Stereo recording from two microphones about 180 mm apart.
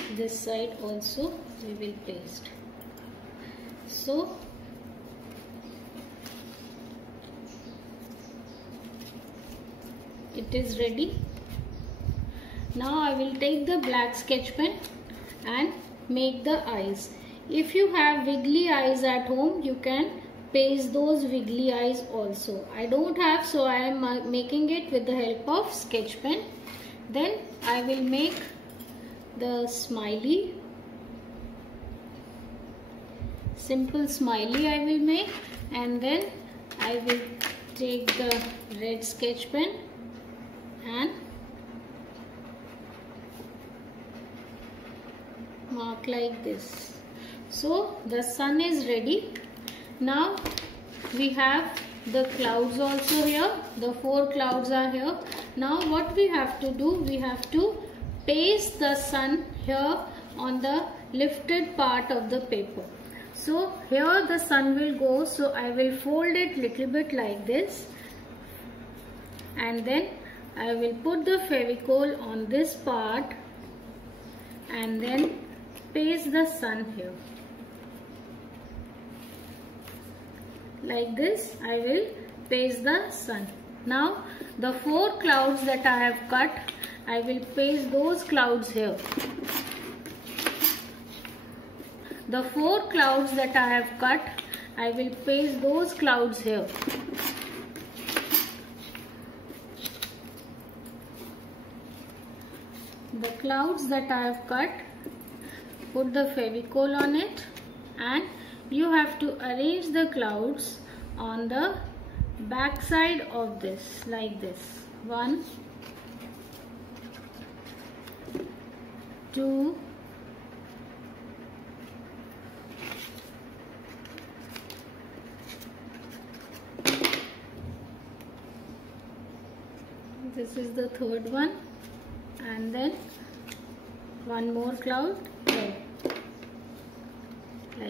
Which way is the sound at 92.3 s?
10° left (ahead or behind).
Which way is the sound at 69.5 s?
5° left (ahead or behind).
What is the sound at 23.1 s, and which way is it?
A woman's voice, centre (ahead or behind).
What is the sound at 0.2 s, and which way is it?
A woman's voice, 5° left (ahead or behind).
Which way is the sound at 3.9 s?
5° left (ahead or behind).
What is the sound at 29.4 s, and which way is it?
A woman's voice, centre (ahead or behind).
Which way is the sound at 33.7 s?
Centre (ahead or behind).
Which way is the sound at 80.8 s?
10° left (ahead or behind).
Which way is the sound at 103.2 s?
20° left (ahead or behind).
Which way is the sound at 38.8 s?
Centre (ahead or behind).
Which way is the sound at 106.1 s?
Centre (ahead or behind).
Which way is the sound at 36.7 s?
10° left (ahead or behind).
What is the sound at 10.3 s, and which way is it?
A woman's voice, 5° left (ahead or behind).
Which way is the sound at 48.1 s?
Centre (ahead or behind).